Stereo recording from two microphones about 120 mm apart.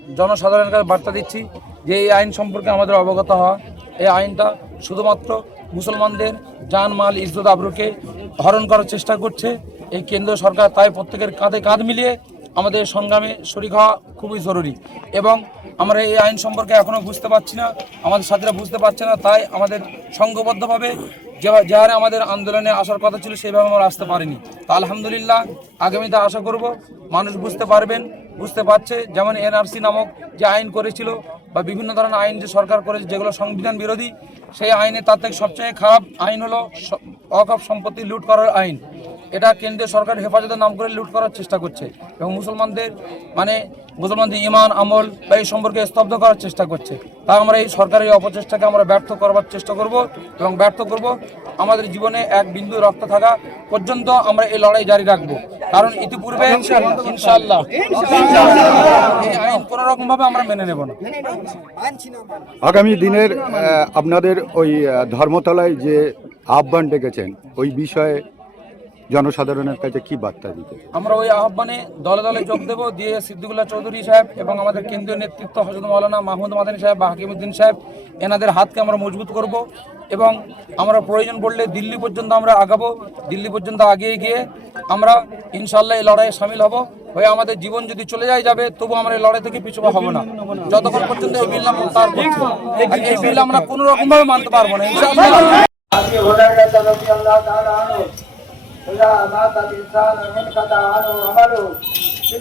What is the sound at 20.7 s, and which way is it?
A man's voice, 25° right (ahead or behind).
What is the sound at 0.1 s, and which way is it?
A man's voice, 25° right (ahead or behind).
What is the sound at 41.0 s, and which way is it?
A man's voice, 30° right (ahead or behind).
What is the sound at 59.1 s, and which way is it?
A man's voice, 25° right (ahead or behind).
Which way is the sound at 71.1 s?
30° right (ahead or behind).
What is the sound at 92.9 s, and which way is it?
A man's voice, 30° right (ahead or behind).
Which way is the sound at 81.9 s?
30° right (ahead or behind).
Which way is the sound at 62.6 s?
20° right (ahead or behind).